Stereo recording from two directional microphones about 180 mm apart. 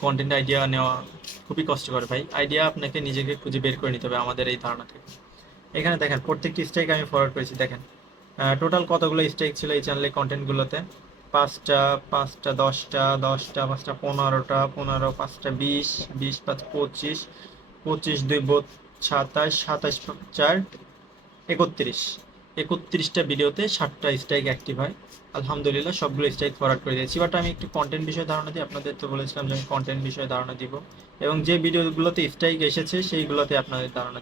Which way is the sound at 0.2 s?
5° right (ahead or behind).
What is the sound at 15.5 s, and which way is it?
Speech, 10° right (ahead or behind).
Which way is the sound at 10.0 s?
15° right (ahead or behind).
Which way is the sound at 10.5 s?
20° left (ahead or behind).